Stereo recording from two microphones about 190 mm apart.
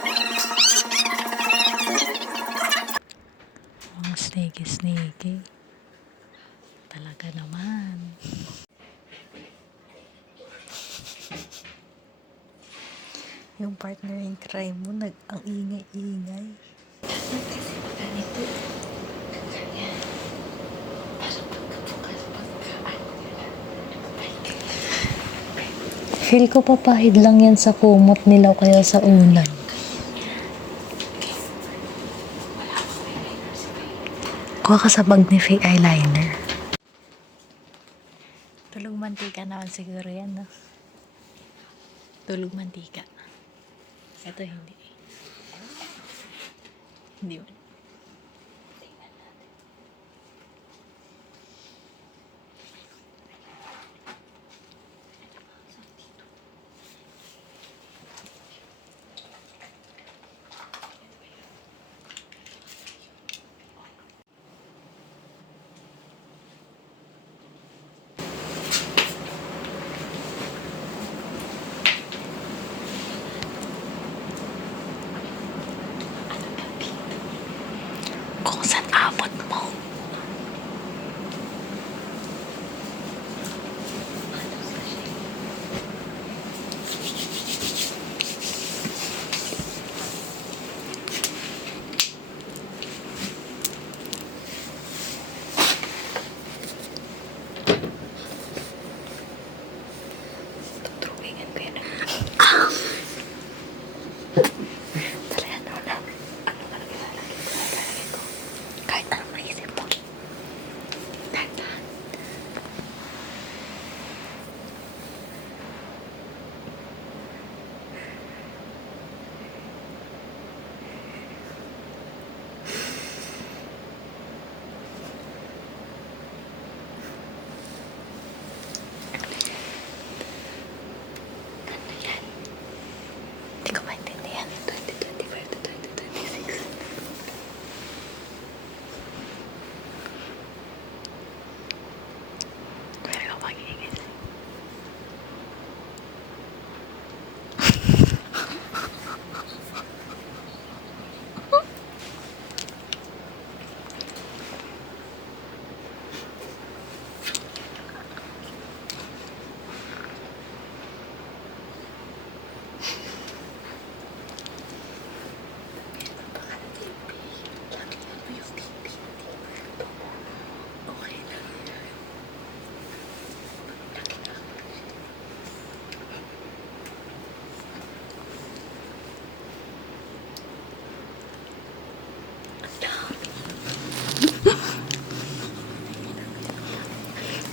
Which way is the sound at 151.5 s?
15° left (ahead or behind).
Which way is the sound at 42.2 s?
25° left (ahead or behind).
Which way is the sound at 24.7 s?
5° right (ahead or behind).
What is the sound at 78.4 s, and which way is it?
Whispering, centre (ahead or behind).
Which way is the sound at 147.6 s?
50° left (ahead or behind).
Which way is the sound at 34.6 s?
5° right (ahead or behind).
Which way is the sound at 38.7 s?
5° left (ahead or behind).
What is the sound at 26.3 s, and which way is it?
Speech, 25° left (ahead or behind).